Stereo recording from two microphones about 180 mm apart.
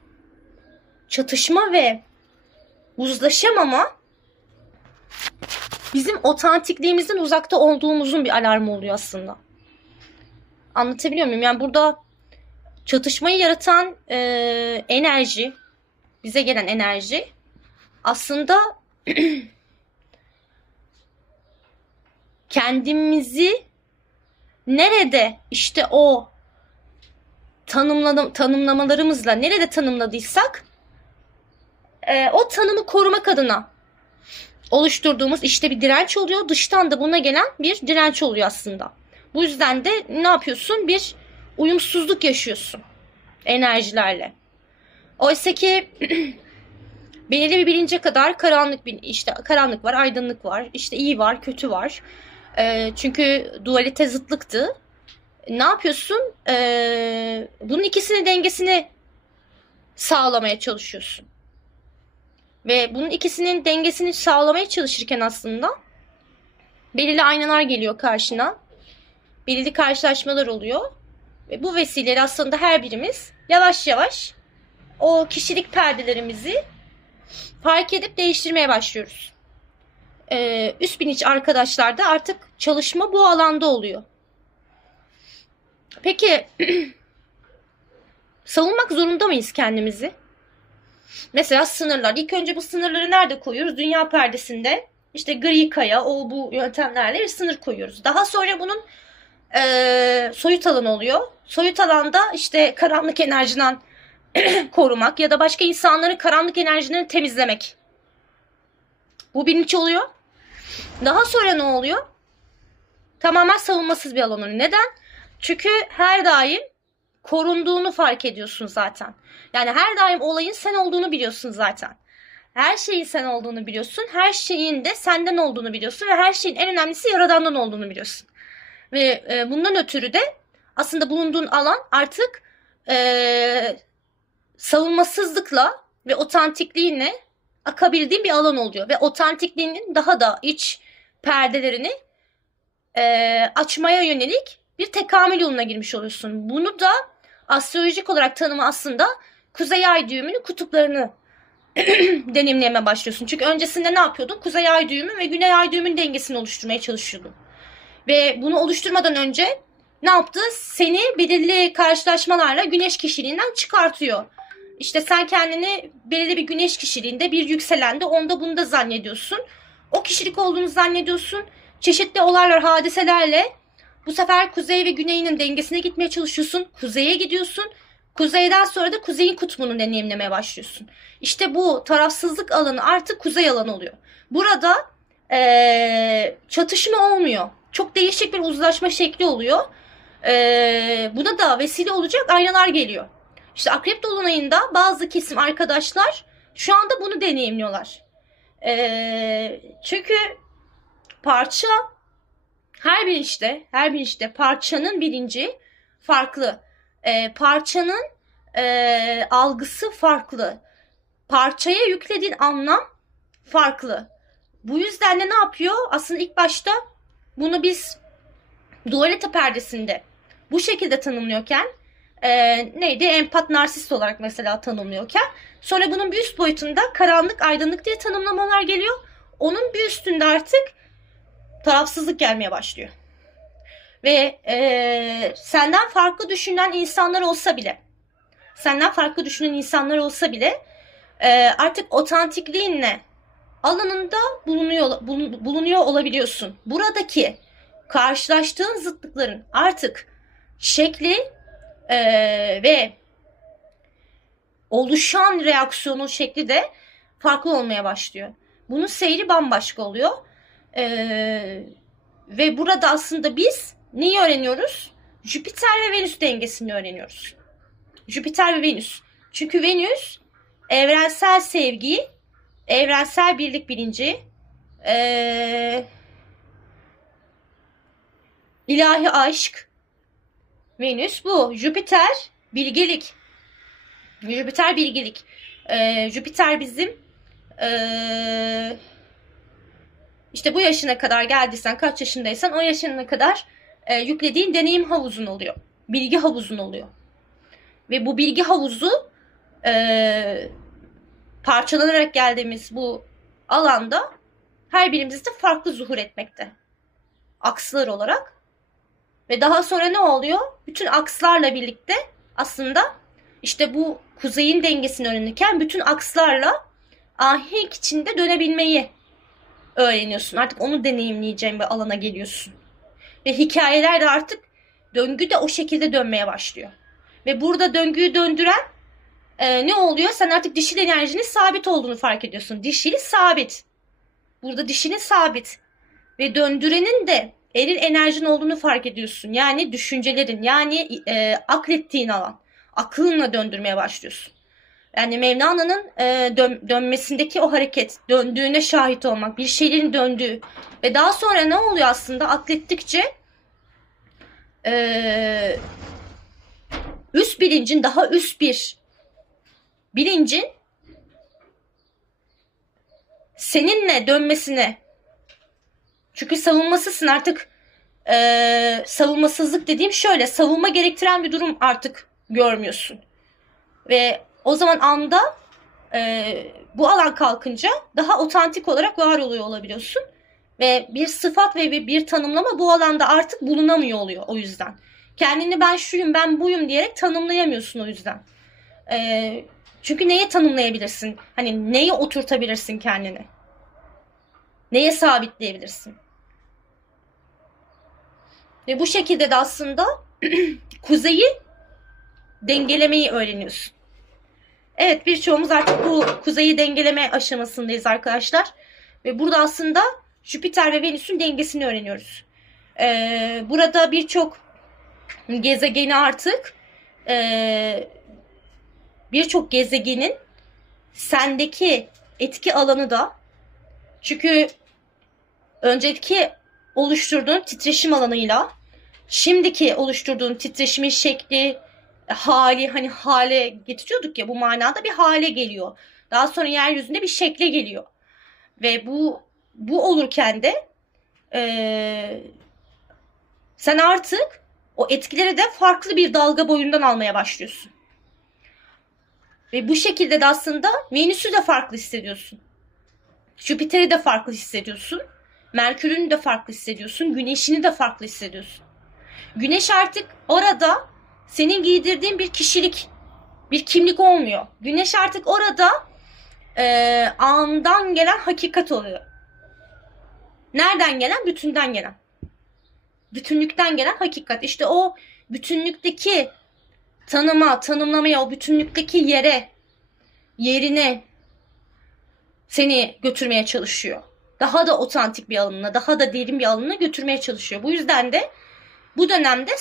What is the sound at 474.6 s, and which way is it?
Speech, 15° right (ahead or behind).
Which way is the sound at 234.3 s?
5° right (ahead or behind).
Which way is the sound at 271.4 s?
5° right (ahead or behind).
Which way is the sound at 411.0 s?
Centre (ahead or behind).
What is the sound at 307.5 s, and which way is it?
A woman's voice, 5° right (ahead or behind).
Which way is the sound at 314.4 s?
Centre (ahead or behind).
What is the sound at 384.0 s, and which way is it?
A woman's voice, centre (ahead or behind).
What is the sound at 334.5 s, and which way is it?
A woman's voice, centre (ahead or behind).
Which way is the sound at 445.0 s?
5° right (ahead or behind).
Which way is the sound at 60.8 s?
60° right (ahead or behind).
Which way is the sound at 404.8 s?
15° right (ahead or behind).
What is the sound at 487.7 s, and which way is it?
A woman's voice, 5° right (ahead or behind).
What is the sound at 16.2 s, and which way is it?
Speech, centre (ahead or behind).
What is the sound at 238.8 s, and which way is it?
A woman's voice, 5° right (ahead or behind).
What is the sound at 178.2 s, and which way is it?
Speech, centre (ahead or behind).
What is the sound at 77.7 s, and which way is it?
Speech, centre (ahead or behind).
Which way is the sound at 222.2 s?
10° right (ahead or behind).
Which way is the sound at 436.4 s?
5° right (ahead or behind).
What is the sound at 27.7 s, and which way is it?
Speech, centre (ahead or behind).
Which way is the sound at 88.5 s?
Centre (ahead or behind).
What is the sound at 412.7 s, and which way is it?
Speech, 10° right (ahead or behind).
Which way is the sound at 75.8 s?
60° right (ahead or behind).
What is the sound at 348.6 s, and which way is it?
A woman's voice, centre (ahead or behind).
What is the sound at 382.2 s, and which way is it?
A woman's voice, 15° right (ahead or behind).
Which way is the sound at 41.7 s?
60° right (ahead or behind).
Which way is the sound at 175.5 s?
Centre (ahead or behind).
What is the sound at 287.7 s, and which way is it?
A woman's voice, 5° right (ahead or behind).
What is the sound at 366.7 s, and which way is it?
Speech, centre (ahead or behind).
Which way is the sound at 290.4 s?
Centre (ahead or behind).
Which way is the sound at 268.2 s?
5° right (ahead or behind).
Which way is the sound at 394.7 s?
5° right (ahead or behind).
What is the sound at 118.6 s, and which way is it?
A woman's voice, centre (ahead or behind).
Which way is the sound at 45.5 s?
Centre (ahead or behind).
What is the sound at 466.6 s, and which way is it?
A woman's voice, 5° right (ahead or behind).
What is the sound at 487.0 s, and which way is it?
Speech, 15° right (ahead or behind).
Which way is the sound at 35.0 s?
60° right (ahead or behind).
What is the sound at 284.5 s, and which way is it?
A woman's voice, 5° right (ahead or behind).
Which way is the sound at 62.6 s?
Centre (ahead or behind).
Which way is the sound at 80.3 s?
5° right (ahead or behind).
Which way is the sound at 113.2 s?
Centre (ahead or behind).